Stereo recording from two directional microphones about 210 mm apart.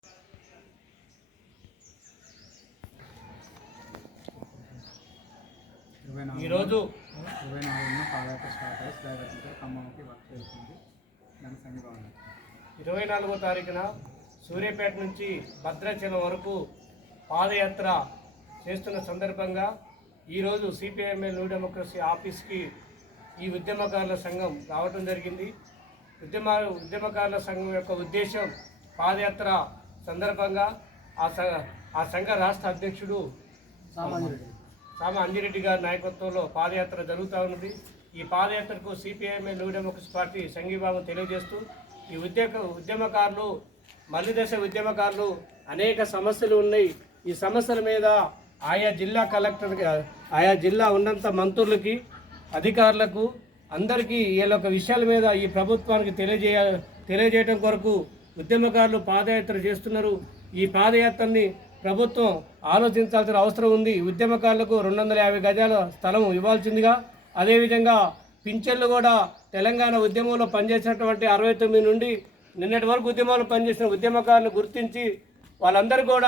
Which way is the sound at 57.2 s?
40° right (ahead or behind).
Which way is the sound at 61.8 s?
30° right (ahead or behind).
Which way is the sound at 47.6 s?
Centre (ahead or behind).